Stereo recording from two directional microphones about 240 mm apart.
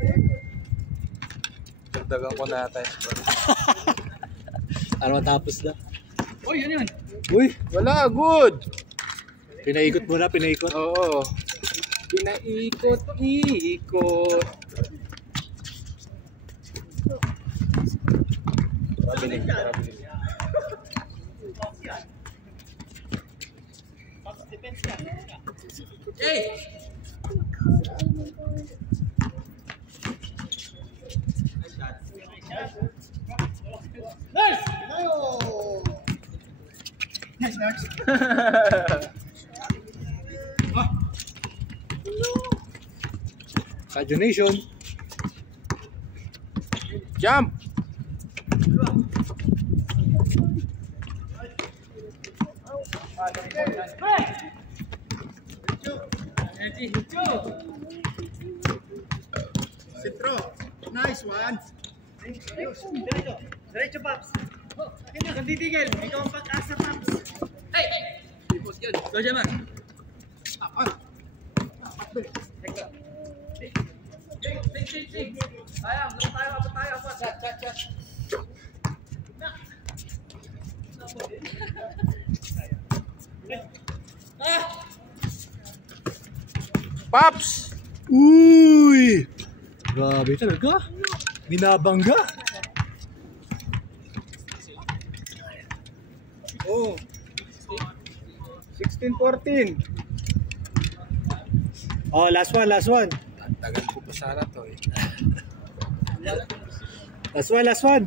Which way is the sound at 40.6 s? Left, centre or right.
Right.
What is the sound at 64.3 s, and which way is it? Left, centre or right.
Basketball bounce, centre.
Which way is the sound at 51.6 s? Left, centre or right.
Right.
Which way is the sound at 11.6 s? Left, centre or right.
Right.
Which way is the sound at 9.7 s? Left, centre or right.
Left.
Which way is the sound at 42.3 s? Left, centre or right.
Centre.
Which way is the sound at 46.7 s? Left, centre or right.
Centre.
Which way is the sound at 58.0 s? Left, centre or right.
Centre.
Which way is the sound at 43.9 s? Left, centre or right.
Left.